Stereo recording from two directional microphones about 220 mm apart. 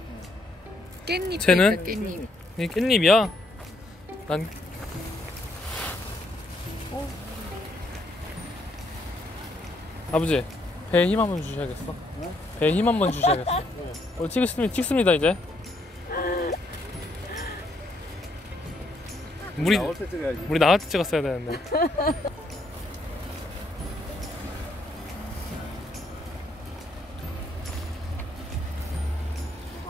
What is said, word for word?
깻잎. 쟤는? 깻잎. 이게 깻잎이야? 난. 어. 아버지, 배에 힘 한번 주셔야겠어. 어? 배에 힘 한번 주셔야겠어. 어, 찍습니다, 찍습니다 이제. 물이 나올 때 찍어야지. 물이 나올 때 찍었어야 되는데.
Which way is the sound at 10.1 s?
5° left (ahead or behind).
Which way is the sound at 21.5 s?
40° left (ahead or behind).